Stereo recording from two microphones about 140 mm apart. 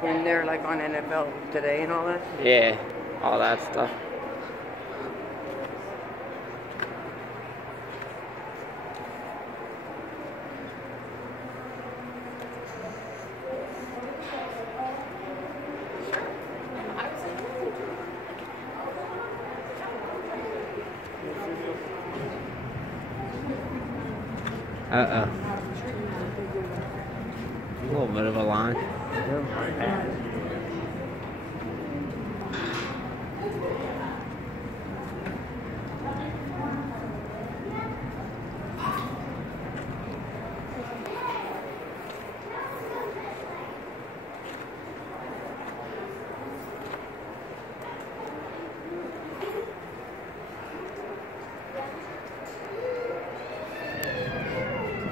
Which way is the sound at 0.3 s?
Centre (ahead or behind).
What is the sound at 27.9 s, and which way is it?
Speech, 40° right (ahead or behind).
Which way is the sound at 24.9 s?
40° right (ahead or behind).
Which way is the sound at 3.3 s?
30° right (ahead or behind).